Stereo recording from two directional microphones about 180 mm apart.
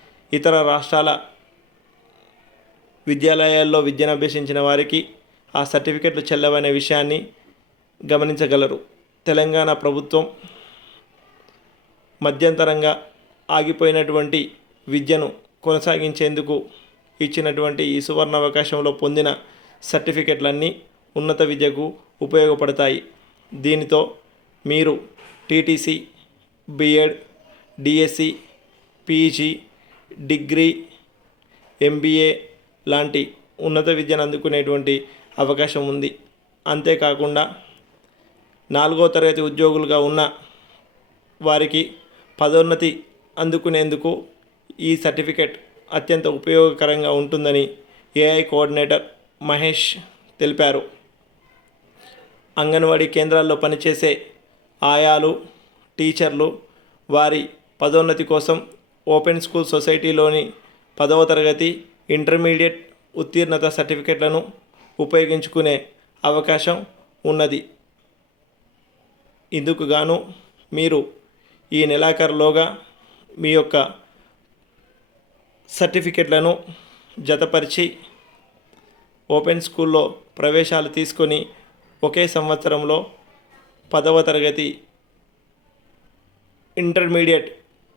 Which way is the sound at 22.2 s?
25° left (ahead or behind).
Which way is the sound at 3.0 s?
35° left (ahead or behind).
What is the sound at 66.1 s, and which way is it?
Speech, 25° left (ahead or behind).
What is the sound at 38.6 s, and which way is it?
A man's voice, 30° left (ahead or behind).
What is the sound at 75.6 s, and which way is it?
Speech, 35° left (ahead or behind).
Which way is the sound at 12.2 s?
25° left (ahead or behind).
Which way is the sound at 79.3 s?
25° left (ahead or behind).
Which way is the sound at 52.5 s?
25° left (ahead or behind).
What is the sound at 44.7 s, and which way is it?
Speech, 25° left (ahead or behind).